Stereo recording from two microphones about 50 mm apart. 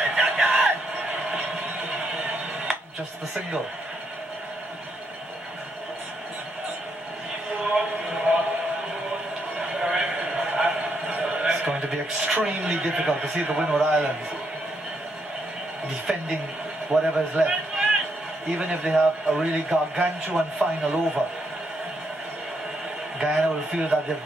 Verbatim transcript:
Just the single. It's going to be extremely difficult to see the Windward Islands defending whatever is left, even if they have a really gargantuan final over. Guyana will feel that they've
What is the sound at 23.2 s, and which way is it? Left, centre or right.
A man's voice, right.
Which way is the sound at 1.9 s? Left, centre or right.
Right.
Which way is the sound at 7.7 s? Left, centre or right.
Centre.